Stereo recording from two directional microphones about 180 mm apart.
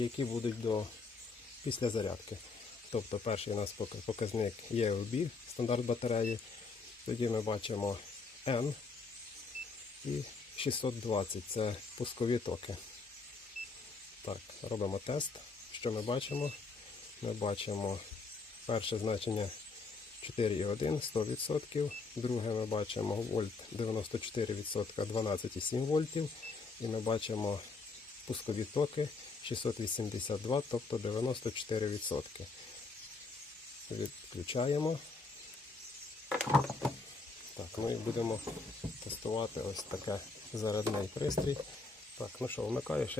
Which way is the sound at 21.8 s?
30° left (ahead or behind).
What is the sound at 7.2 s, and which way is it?
Speech, 25° left (ahead or behind).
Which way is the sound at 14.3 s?
30° left (ahead or behind).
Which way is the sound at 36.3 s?
Centre (ahead or behind).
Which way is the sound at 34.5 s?
30° left (ahead or behind).